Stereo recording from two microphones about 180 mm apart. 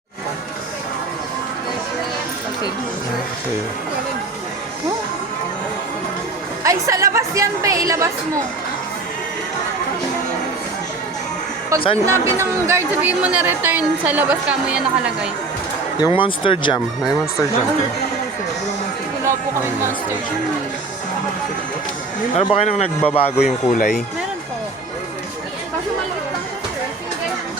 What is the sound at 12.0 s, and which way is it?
Speech, 15° right (ahead or behind).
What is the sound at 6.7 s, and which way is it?
Speech, 15° right (ahead or behind).